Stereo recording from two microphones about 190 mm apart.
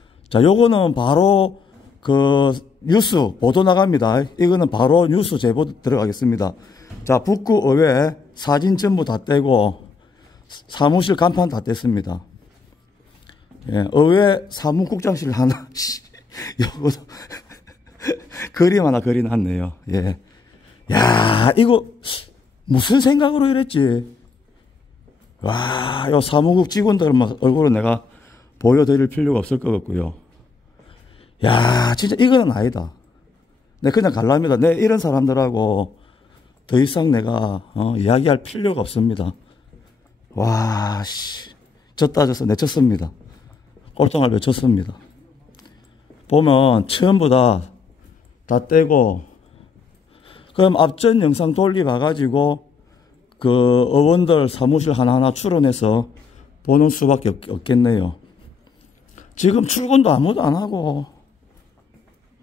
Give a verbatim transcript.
자, 요거는 바로 그 뉴스 보도 나갑니다. 이거는 바로 뉴스 제보 들어가겠습니다. 자, 북구의회 사진 전부 다 떼고 사무실 간판 다 뗐습니다. 예, 의회 사무국장실 하나, 요거도 그림 하나 그려놨네요. 예. 야, 이거 무슨 생각으로 이랬지? 와, 요 사무국 직원들 얼굴은 내가 보여드릴 필요가 없을 것 같고요. 야, 진짜 이거는 아니다. 내 그냥 갈랍니다. 내 이런 사람들하고 더 이상 내가 어, 이야기할 필요가 없습니다. 와, 씨, 졌다 졌어. 내쳤습니다. 꼴통을 외쳤습니다. 보면 전부 다, 다 떼고, 그럼 앞전 영상 돌려봐가지고 그 의원들 사무실 하나하나 추론해서 보는 수밖에 없, 없겠네요. 지금 출근도 아무도 안 하고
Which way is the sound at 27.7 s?
10° left (ahead or behind).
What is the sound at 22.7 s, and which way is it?
A man's voice, 25° left (ahead or behind).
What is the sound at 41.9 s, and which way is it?
A man's voice, 20° left (ahead or behind).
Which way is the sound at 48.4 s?
45° left (ahead or behind).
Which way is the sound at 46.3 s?
30° left (ahead or behind).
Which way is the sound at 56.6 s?
50° left (ahead or behind).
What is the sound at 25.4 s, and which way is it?
A man's voice, 25° left (ahead or behind).